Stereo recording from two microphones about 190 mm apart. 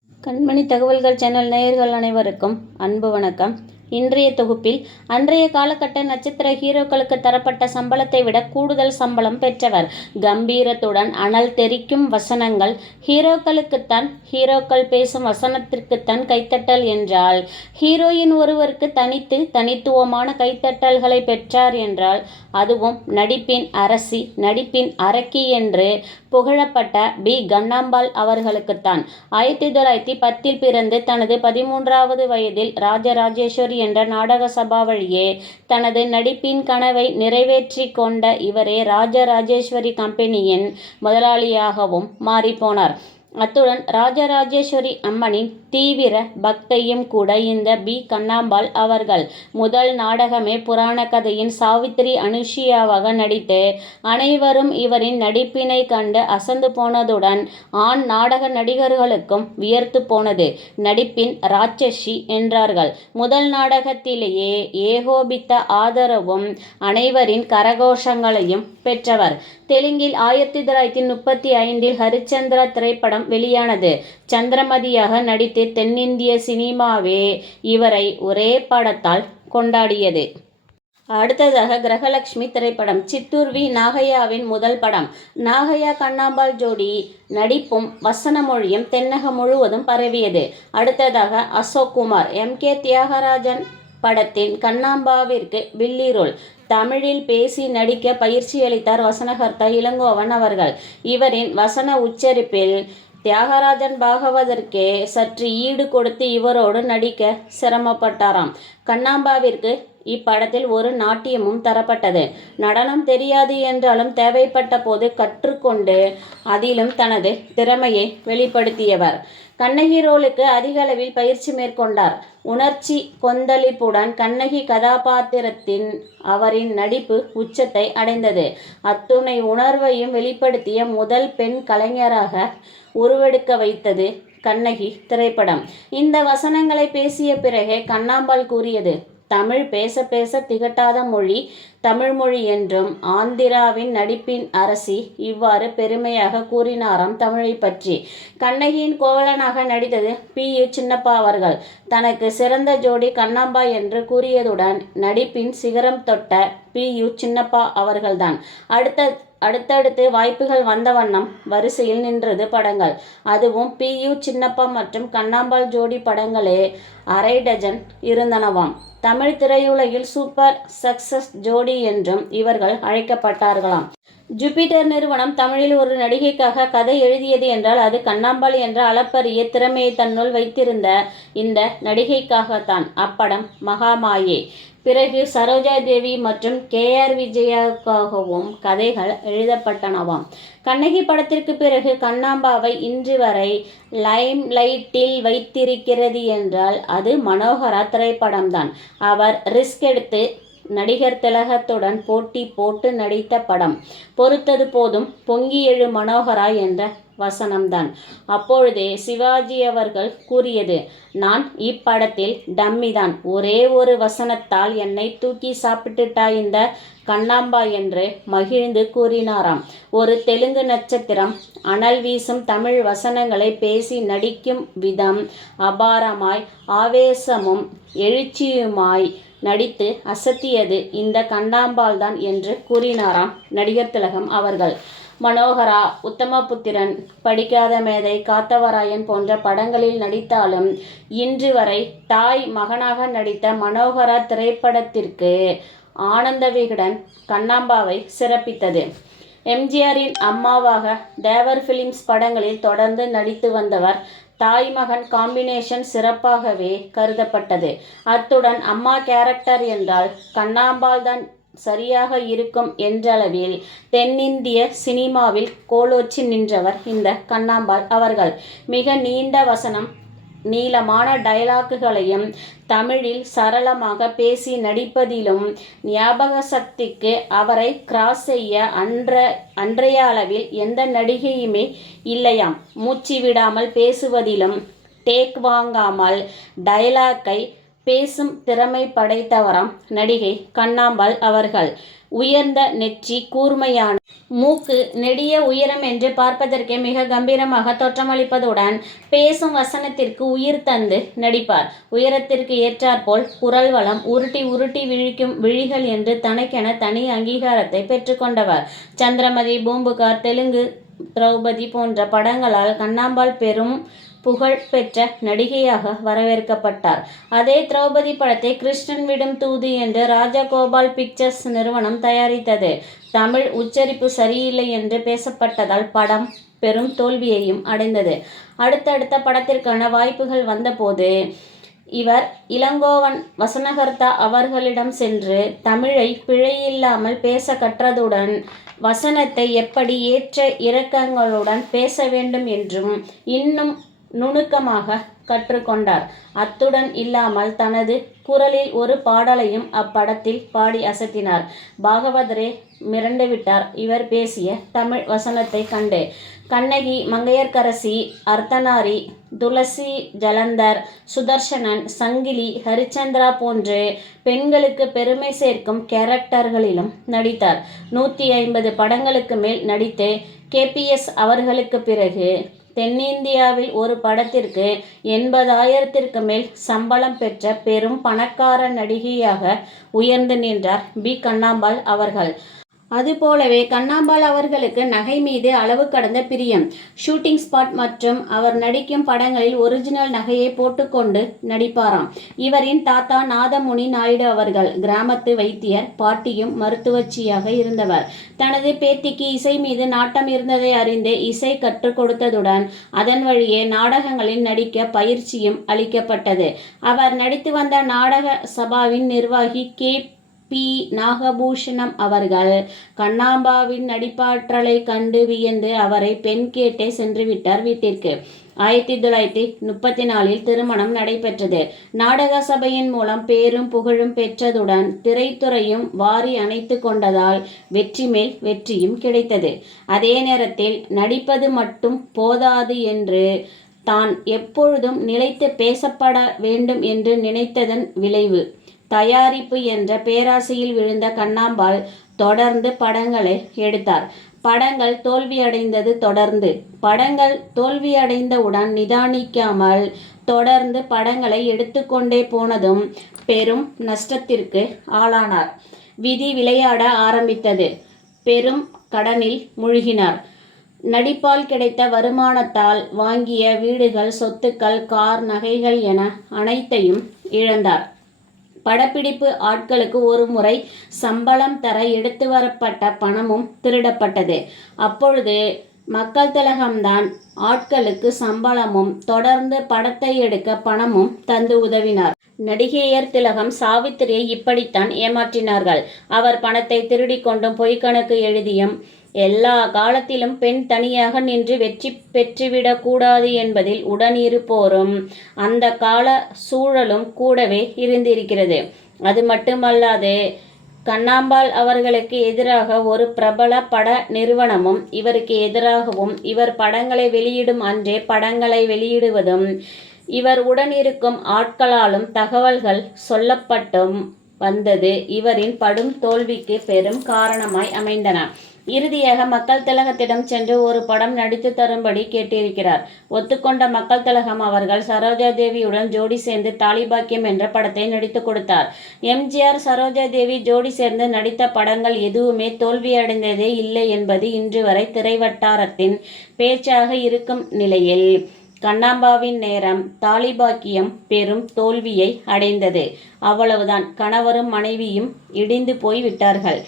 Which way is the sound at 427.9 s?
30° left (ahead or behind).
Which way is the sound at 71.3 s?
25° left (ahead or behind).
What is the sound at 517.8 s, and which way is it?
A woman's voice, 35° left (ahead or behind).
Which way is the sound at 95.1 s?
30° left (ahead or behind).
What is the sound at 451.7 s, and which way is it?
A woman's voice, 30° left (ahead or behind).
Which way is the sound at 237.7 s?
30° left (ahead or behind).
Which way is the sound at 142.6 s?
30° left (ahead or behind).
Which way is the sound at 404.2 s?
30° left (ahead or behind).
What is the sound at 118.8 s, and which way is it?
A woman's voice, 30° left (ahead or behind).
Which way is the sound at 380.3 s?
30° left (ahead or behind).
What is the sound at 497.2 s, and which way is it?
A woman's voice, 35° left (ahead or behind).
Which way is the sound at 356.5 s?
30° left (ahead or behind).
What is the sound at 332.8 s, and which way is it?
Speech, 30° left (ahead or behind).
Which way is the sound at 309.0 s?
30° left (ahead or behind).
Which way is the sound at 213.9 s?
30° left (ahead or behind).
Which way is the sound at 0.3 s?
25° left (ahead or behind).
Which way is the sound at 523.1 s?
30° left (ahead or behind).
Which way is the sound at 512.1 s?
30° left (ahead or behind).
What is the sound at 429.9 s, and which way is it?
A woman's voice, 30° left (ahead or behind).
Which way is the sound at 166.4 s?
30° left (ahead or behind).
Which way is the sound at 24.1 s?
25° left (ahead or behind).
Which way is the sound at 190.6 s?
30° left (ahead or behind).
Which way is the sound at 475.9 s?
30° left (ahead or behind).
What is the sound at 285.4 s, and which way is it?
A woman's voice, 30° left (ahead or behind).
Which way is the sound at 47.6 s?
25° left (ahead or behind).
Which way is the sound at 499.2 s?
35° left (ahead or behind).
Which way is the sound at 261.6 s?
30° left (ahead or behind).